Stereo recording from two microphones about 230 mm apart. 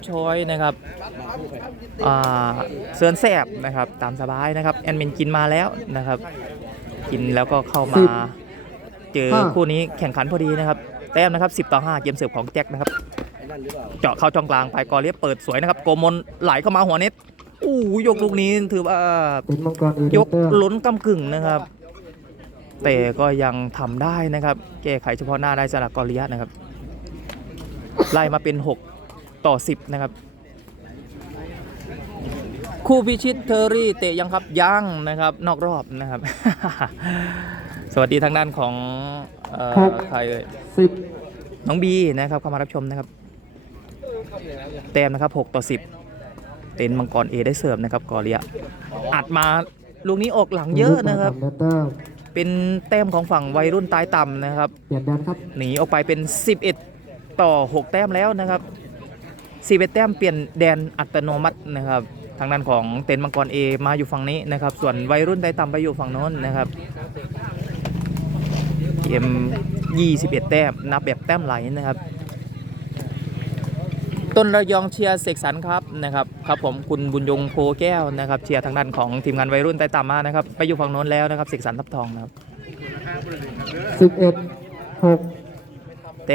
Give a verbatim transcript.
ช้อยนะครับเสือนแสบนะครับตามสบายนะครับแอนมินกินมาแล้วนะครับกินแล้วก็เข้ามาเจอคู่นี้แข่งขันพอดีนะครับแต้มนะครับสิบต่อห้าเกมเสิร์ฟของแจ็คนะครับเจาะเข้าช่องกลางไปกอเลียบเปิดสวยนะครับโกมลไหลเข้ามาหัวเน็ตอู้ยกลูกนี้ถือว่ายกล้นกำกึ่งนะครับแต่ก็ยังทำได้นะครับแก้ไขเฉพาะหน้าได้สำหรับกอเลียนะครับไล่มาเป็นหกต่อสิบนะครับคู่พิชิตเทอรี่เตะยังครับยังนะครับนอกรอบนะครับ สวัสดีทางด้านของใครเอ่ยน้องบีนะครับเข้ามารับชมนะครับแต้มนะครับหกต่อสิบเต็นมังกรเอได้เสิร์ฟนะครับกอเลียอัดมาลูกนี้ออกหลังเยอะนะครับเป็นแต้มของฝั่งวัยรุ่นตายต่ำนะครับหนีออกไปเป็นสิบเอ็ดต่อหกแต้มแล้วนะครับสิบเอ็ดแต้มเปลี่ยนแดนอัตโนมัตินะครับทางด้านของเต็นมังกรเอมาอยู่ฝั่งนี้นะครับส่วนวัยรุ่นตายต่ำไปอยู่ฝั่งโน้นนะครับเกมยี่สิบเอ็ดแต้มนับแบบแต้มไหลนะครับต้นระยองเชียร์เสกสรรครับนะครับครับผมคุณบุญยงโพแก้วนะครับเชียร์ทางด้านของทีมงานวัยรุ่นไต่ต่ำมานะครับไปอยู่ฝั่งโน้นแล้วนะครับเสกสรรทับทองนะครับสิบเอ็ดหก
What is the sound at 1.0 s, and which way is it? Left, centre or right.
Speech, left.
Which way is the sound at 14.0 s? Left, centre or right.
Right.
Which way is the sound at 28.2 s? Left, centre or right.
Right.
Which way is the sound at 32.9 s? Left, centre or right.
Right.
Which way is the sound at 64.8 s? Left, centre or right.
Right.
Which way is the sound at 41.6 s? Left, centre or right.
Right.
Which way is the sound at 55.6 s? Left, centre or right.
Right.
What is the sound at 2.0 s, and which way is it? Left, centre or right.
Speech, right.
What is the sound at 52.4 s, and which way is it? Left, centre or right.
Speech, right.